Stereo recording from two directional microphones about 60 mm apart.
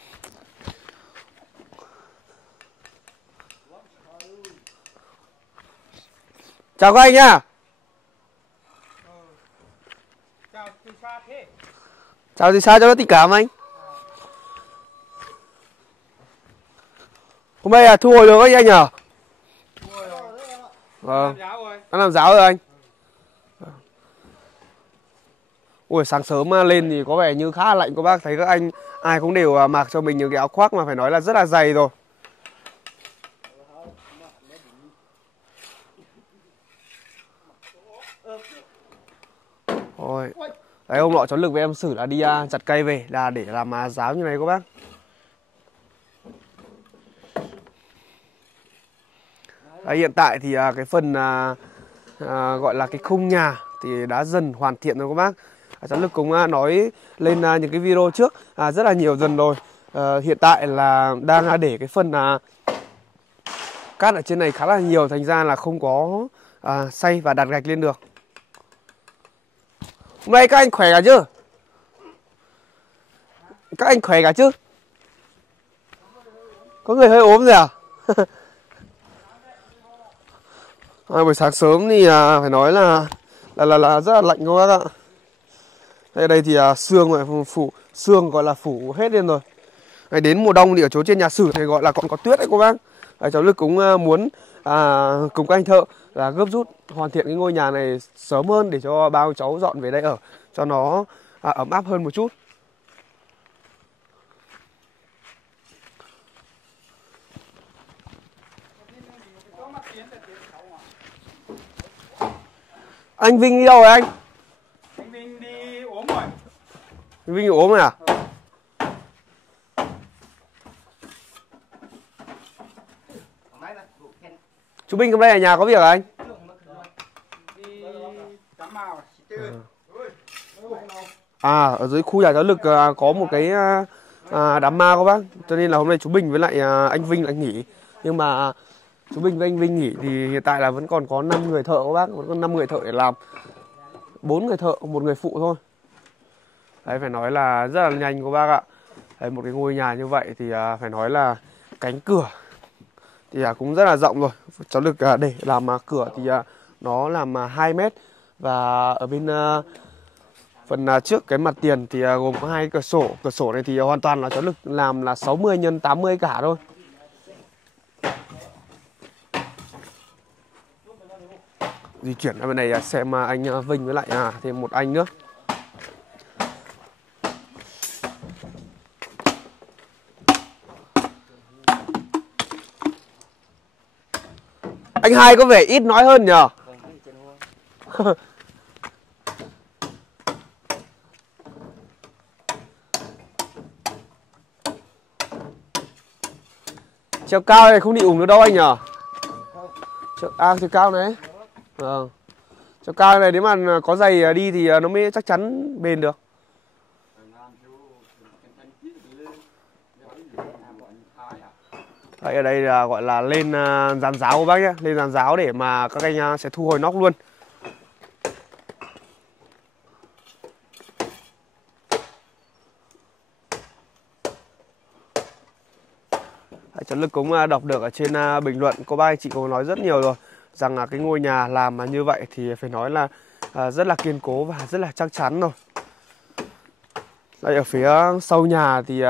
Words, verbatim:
Chào các anh nhá. Ừ. Chào từ xa thế. Chào từ xa cho nó tình cảm anh. Hôm nay là thu hồi được anh anh nhở? Thu hồi rồi. Vâng. Đã làm giáo rồi anh. Ừ. Ui, sáng sớm lên thì có vẻ như khá là lạnh. Các bác thấy các anh ai cũng đều mặc cho mình những cái áo khoác mà phải nói là rất là dày rồi. Ôi. Đấy, hôm nọ cháu Lực với em Sử là đi uh, chặt cây về là để làm uh, giáo như này các bác. Đấy, hiện tại thì uh, cái phần uh, uh, gọi là cái khung nhà thì đã dần hoàn thiện rồi các bác. uh, Cháu Lực cũng uh, nói lên uh, những cái video trước uh, rất là nhiều dần rồi. uh, Hiện tại là đang uh, để cái phần uh, cát ở trên này khá là nhiều, thành ra là không có uh, xay và đặt gạch lên được. Hôm nay các anh khỏe cả chứ? Các anh khỏe cả chứ? Có người hơi ốm rồi à? À, buổi sáng sớm thì à, phải nói là, là là là rất là lạnh các bác ạ. Đây đây thì à, sương rồi, phủ sương gọi là phủ hết lên rồi. Đây, đến mùa đông thì ở chỗ trên nhà Sử thì gọi là còn có tuyết đấy các bác. Đây, cháu Lực cũng à, muốn à, cùng các anh thợ là gấp rút hoàn thiện cái ngôi nhà này sớm hơn để cho bao cháu dọn về đây ở cho nó à, ấm áp hơn một chút. Anh Vinh đi đâu rồi anh? Anh Vinh đi ốm rồi. Anh Vinh ốm rồi à? Ừ. Chú Bình hôm nay ở nhà có việc à anh? À, ở dưới khu nhà cháu Lực à, có một cái à, đám ma các bác. Cho nên là hôm nay chú Bình với lại à, anh Vinh lại nghỉ. Nhưng mà chú Bình với anh Vinh nghỉ thì hiện tại là vẫn còn có năm người thợ các bác. Vẫn còn năm người thợ để làm. bốn người thợ, một người phụ thôi. Đấy, phải nói là rất là nhanh các bác ạ. Đấy, một cái ngôi nhà như vậy thì à, phải nói là cánh cửa thì à, cũng rất là rộng rồi. Cháu Lực à, để làm à, cửa thì à, nó làm à, hai mét. Và ở bên à, phần à, trước cái mặt tiền thì à, gồm có hai cửa sổ. Cửa sổ này thì à, hoàn toàn là cháu Lực làm là sáu mươi nhân tám mươi cả thôi. Di chuyển ra bên này à, xem à, anh à, Vinh với lại à, thêm một anh nữa. Anh hai có vẻ ít nói hơn nhờ. Treo cao này không đi ủng được đâu anh nhờ. À, treo cao này. Vâng. Treo cao này nếu mà có giày đi thì nó mới chắc chắn bền được. Đấy, ở đây là gọi là lên uh, dàn giáo các bác nhé. Lên dàn giáo để mà các anh uh, sẽ thu hồi nóc luôn. Đấy, cháu Lực cũng uh, đọc được ở trên uh, bình luận có ba anh chị cũng nói rất nhiều rồi. Rằng là uh, cái ngôi nhà làm uh, như vậy thì phải nói là uh, rất là kiên cố và rất là chắc chắn rồi. Đây ở phía sau nhà thì uh,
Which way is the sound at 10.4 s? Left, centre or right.
Centre.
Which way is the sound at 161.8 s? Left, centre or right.
Right.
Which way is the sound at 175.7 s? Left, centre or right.
Left.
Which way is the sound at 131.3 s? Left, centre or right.
Right.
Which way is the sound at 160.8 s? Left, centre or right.
Right.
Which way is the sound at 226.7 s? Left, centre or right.
Right.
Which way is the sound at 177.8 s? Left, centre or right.
Left.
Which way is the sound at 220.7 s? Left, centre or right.
Left.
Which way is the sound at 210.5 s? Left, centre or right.
Centre.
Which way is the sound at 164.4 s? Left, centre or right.
Right.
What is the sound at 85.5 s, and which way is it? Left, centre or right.
A man's voice, right.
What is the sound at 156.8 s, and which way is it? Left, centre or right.
Speech, right.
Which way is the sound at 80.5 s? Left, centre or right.
Right.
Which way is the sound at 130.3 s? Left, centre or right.
Centre.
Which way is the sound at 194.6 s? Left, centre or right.
Centre.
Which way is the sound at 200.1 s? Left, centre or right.
Right.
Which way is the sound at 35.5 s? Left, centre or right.
Left.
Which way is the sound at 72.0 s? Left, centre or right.
Right.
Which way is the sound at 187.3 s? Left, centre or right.
Left.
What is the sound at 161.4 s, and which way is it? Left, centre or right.
Speech, right.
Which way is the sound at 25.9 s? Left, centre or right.
Right.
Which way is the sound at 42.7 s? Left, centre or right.
Right.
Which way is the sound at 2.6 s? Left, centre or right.
Left.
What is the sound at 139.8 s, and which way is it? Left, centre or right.
Speech, right.